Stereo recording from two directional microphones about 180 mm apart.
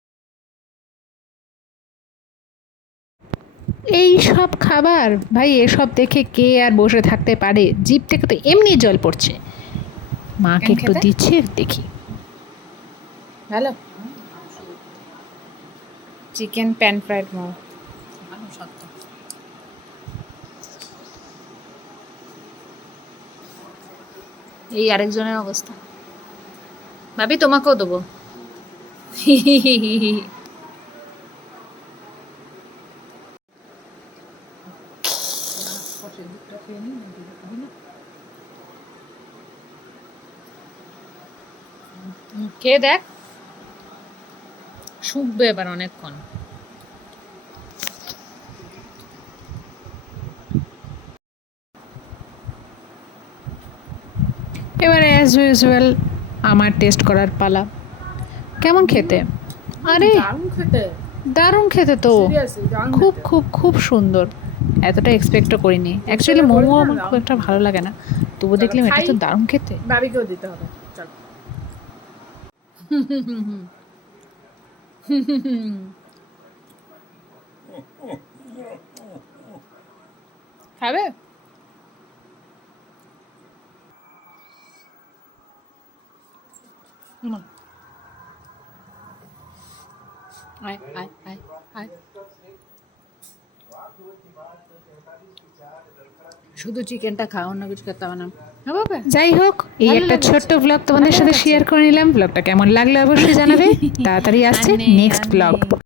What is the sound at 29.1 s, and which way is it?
A woman's voice, 10° right (ahead or behind).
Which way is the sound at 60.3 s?
15° right (ahead or behind).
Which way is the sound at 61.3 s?
50° left (ahead or behind).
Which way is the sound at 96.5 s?
5° left (ahead or behind).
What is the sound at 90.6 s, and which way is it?
A woman's voice, 10° left (ahead or behind).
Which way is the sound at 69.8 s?
15° right (ahead or behind).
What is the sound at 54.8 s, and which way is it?
A woman's voice, 60° left (ahead or behind).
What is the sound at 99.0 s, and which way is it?
Speech, 60° left (ahead or behind).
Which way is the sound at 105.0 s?
70° left (ahead or behind).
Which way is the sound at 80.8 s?
Centre (ahead or behind).